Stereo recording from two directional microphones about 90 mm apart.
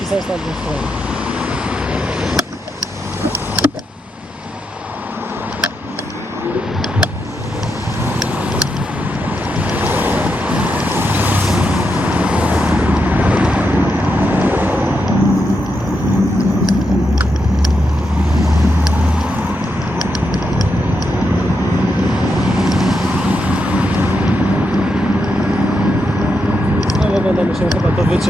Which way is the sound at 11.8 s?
20° right (ahead or behind).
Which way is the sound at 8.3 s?
15° right (ahead or behind).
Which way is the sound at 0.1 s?
10° right (ahead or behind).